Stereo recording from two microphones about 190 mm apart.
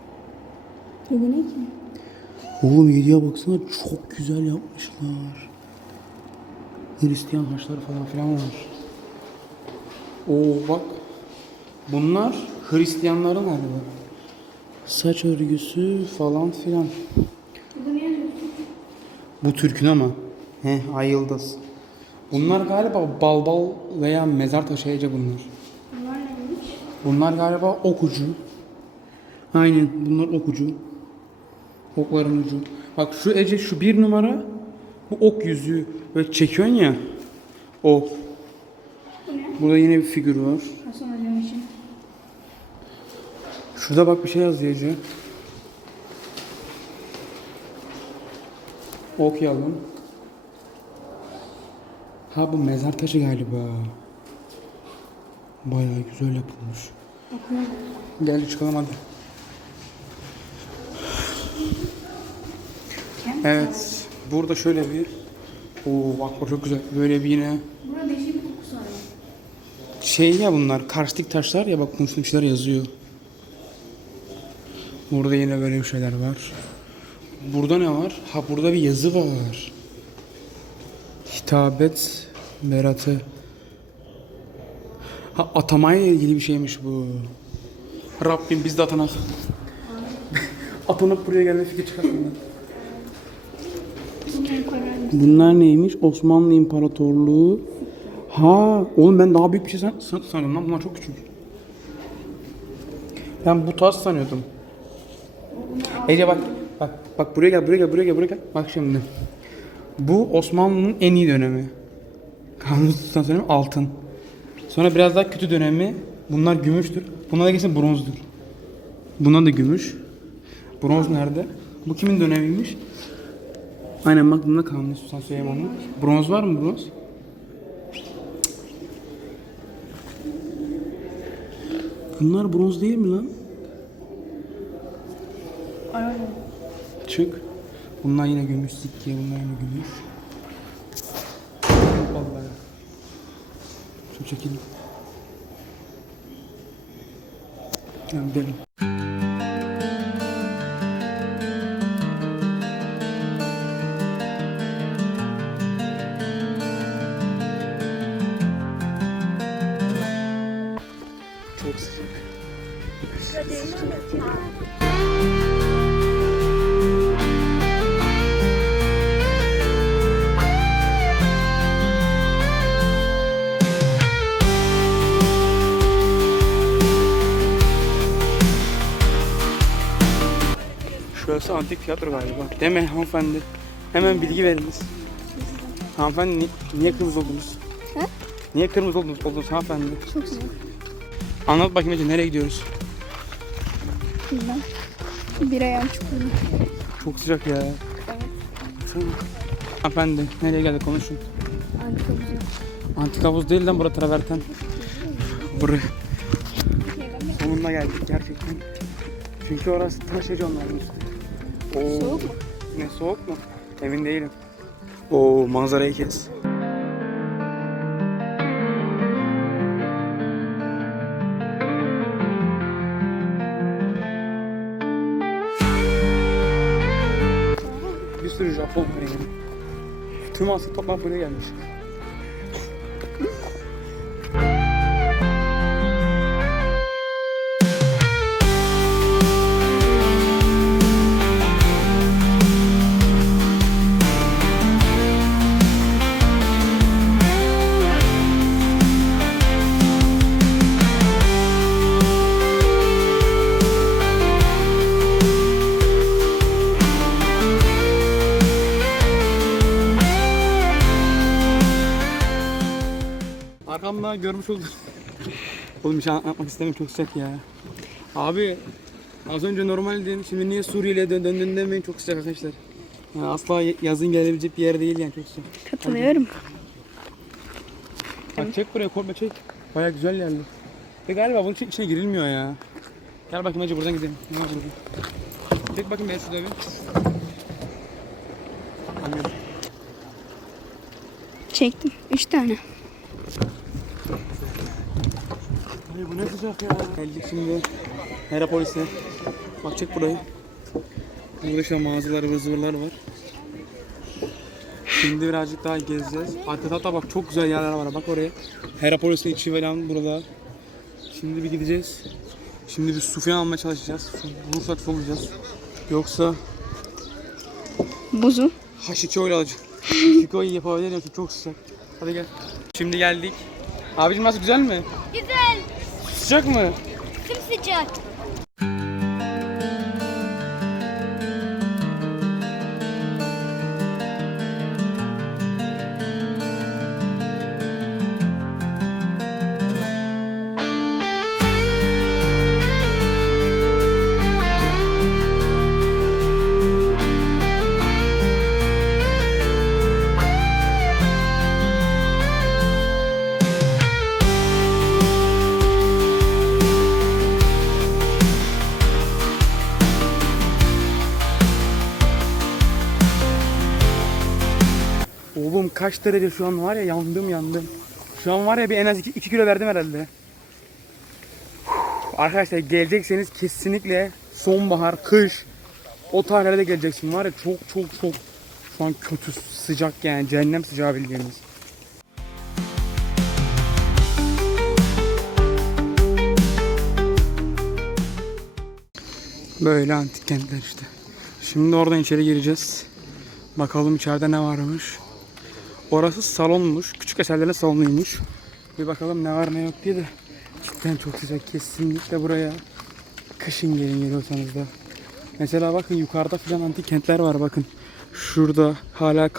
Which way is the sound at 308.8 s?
50° right (ahead or behind).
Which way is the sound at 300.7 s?
20° left (ahead or behind).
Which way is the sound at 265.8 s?
20° right (ahead or behind).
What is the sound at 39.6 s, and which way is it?
A man's voice, 15° right (ahead or behind).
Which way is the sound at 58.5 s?
15° left (ahead or behind).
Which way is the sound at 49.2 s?
50° left (ahead or behind).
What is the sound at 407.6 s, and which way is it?
Speech, 10° right (ahead or behind).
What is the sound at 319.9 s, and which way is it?
Speech, centre (ahead or behind).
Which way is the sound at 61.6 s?
35° right (ahead or behind).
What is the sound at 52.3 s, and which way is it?
A man's voice, 55° left (ahead or behind).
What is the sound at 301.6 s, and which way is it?
Speech, 65° right (ahead or behind).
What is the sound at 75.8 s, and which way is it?
Speech, 25° right (ahead or behind).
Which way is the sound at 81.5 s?
65° right (ahead or behind).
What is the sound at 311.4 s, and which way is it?
Speech, 60° right (ahead or behind).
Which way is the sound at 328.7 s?
5° right (ahead or behind).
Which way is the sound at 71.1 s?
40° right (ahead or behind).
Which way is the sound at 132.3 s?
Centre (ahead or behind).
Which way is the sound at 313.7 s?
10° right (ahead or behind).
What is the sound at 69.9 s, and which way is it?
Speech, 20° right (ahead or behind).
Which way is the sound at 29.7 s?
50° right (ahead or behind).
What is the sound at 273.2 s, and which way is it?
Speech, 25° right (ahead or behind).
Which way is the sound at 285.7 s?
65° right (ahead or behind).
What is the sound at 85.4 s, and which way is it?
Speech, 60° right (ahead or behind).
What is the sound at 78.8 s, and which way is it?
Speech, 40° right (ahead or behind).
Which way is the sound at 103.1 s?
10° right (ahead or behind).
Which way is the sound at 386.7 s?
Centre (ahead or behind).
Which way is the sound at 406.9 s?
45° right (ahead or behind).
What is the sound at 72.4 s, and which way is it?
Speech, 35° right (ahead or behind).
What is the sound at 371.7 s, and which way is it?
Speech, 15° right (ahead or behind).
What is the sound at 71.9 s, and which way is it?
A man's voice, 60° right (ahead or behind).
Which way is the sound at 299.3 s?
45° right (ahead or behind).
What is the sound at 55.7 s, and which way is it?
Speech, 45° left (ahead or behind).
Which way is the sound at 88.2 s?
Centre (ahead or behind).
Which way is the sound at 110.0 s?
15° right (ahead or behind).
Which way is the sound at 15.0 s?
35° right (ahead or behind).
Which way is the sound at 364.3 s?
Centre (ahead or behind).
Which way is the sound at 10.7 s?
30° right (ahead or behind).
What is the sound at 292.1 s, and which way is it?
Speech, 5° right (ahead or behind).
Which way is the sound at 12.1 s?
10° right (ahead or behind).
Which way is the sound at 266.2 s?
30° right (ahead or behind).